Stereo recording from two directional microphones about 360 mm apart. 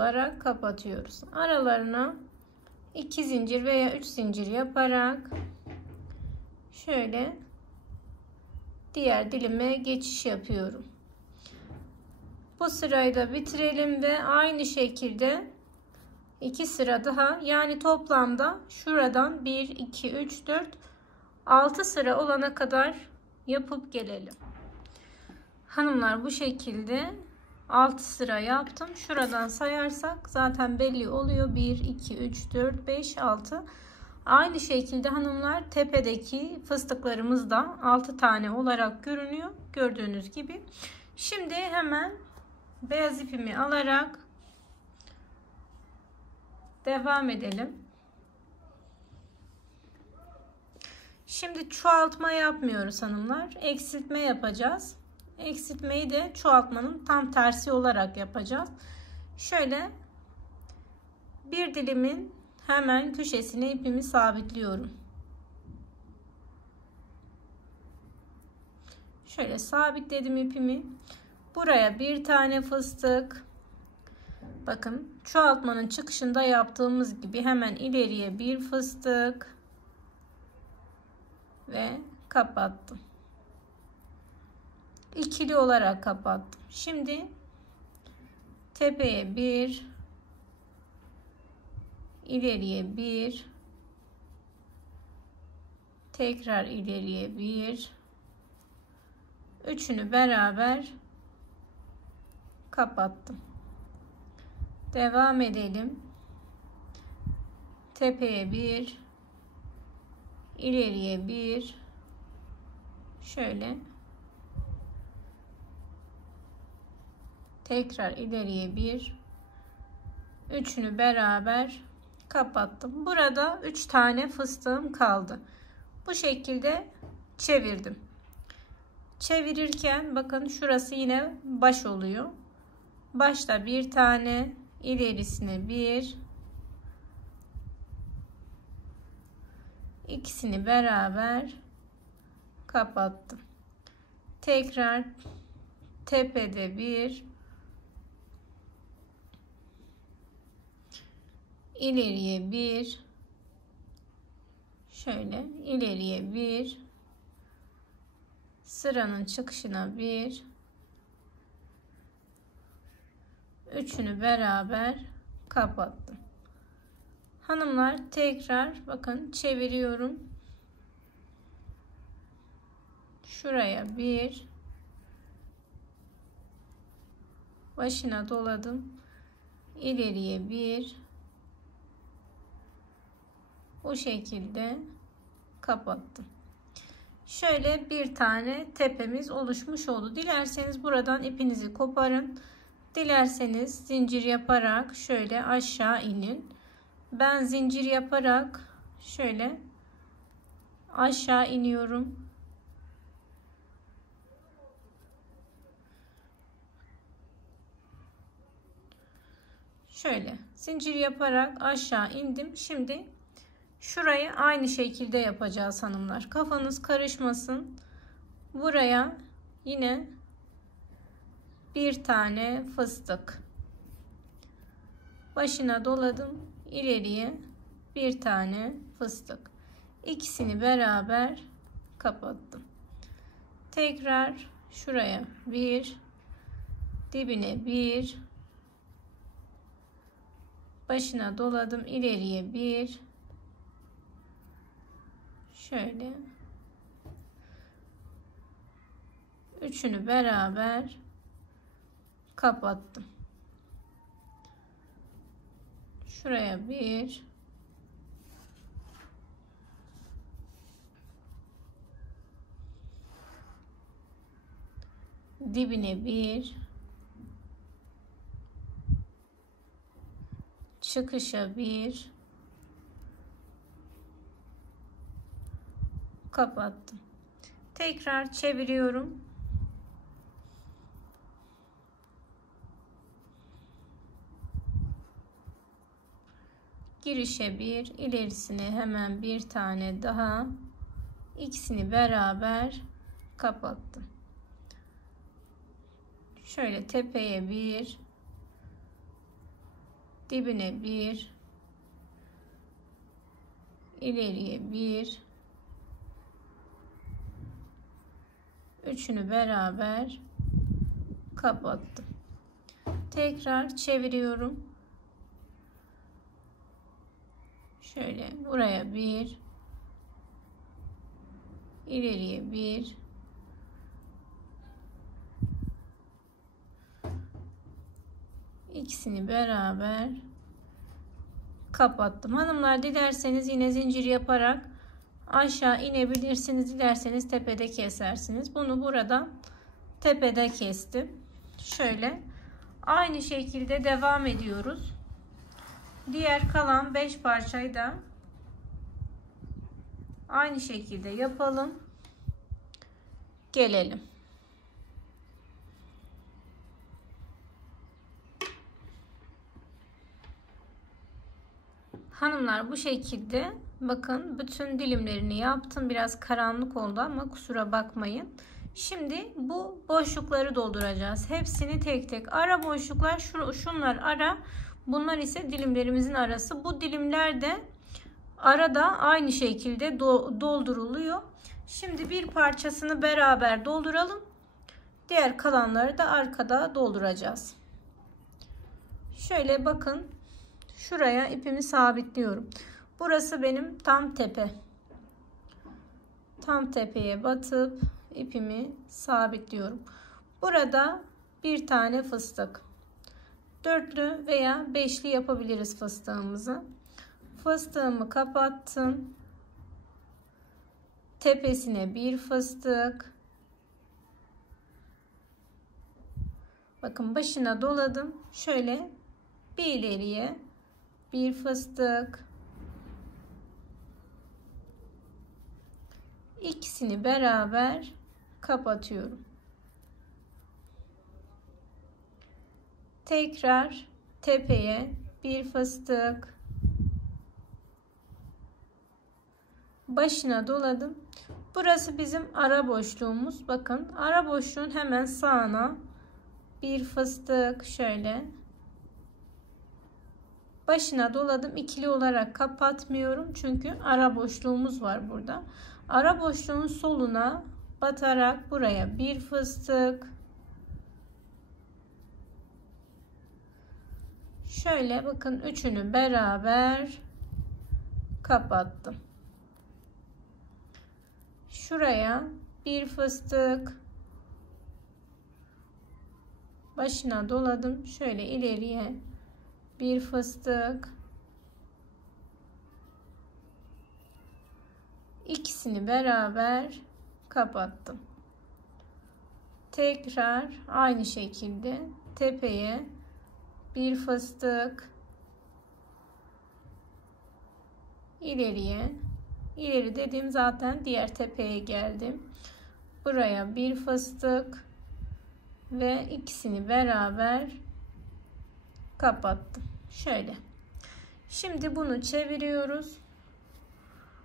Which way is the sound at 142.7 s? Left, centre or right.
Centre.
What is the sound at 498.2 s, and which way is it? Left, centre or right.
A woman's voice, centre.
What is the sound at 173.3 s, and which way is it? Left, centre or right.
A woman's voice, centre.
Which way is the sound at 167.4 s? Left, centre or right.
Centre.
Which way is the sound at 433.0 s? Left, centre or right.
Centre.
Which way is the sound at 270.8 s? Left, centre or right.
Centre.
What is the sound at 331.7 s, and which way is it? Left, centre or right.
A woman's voice, centre.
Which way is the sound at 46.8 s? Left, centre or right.
Centre.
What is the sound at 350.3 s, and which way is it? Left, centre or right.
Speech, centre.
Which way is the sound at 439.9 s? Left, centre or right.
Centre.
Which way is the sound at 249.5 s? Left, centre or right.
Centre.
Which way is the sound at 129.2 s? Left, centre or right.
Centre.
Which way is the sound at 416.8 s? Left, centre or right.
Centre.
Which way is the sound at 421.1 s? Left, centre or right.
Centre.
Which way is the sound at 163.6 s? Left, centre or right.
Centre.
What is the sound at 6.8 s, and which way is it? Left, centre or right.
A woman's voice, centre.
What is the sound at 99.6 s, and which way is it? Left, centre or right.
A woman's voice, centre.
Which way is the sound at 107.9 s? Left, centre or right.
Centre.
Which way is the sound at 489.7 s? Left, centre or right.
Centre.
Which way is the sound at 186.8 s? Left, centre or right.
Centre.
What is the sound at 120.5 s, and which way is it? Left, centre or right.
A woman's voice, centre.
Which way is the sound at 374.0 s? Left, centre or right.
Centre.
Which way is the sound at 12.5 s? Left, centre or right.
Centre.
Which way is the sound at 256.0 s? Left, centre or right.
Centre.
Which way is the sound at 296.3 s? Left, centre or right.
Centre.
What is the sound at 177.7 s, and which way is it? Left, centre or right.
A woman's voice, centre.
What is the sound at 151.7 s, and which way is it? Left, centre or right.
A woman's voice, centre.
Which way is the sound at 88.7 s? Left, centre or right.
Centre.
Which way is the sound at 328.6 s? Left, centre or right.
Centre.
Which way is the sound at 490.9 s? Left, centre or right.
Centre.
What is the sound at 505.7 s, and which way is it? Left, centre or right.
A woman's voice, centre.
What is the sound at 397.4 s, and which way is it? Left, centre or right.
A woman's voice, centre.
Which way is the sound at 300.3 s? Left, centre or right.
Centre.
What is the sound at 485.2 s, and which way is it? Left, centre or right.
A woman's voice, centre.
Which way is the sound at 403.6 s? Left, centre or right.
Centre.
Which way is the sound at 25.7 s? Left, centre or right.
Centre.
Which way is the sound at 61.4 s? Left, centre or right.
Centre.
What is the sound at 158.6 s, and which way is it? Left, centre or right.
A woman's voice, centre.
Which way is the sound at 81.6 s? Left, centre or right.
Centre.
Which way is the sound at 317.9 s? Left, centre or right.
Centre.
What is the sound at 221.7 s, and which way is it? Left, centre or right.
A woman's voice, centre.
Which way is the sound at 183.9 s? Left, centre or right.
Centre.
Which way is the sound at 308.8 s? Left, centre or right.
Centre.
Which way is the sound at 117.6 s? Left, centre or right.
Centre.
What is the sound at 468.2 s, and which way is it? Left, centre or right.
A woman's voice, centre.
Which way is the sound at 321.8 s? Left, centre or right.
Centre.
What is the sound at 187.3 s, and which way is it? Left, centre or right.
A woman's voice, centre.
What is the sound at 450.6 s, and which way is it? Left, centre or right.
A woman's voice, centre.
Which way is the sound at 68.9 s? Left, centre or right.
Centre.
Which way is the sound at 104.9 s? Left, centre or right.
Centre.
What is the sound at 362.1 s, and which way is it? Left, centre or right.
A woman's voice, centre.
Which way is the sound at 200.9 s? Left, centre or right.
Centre.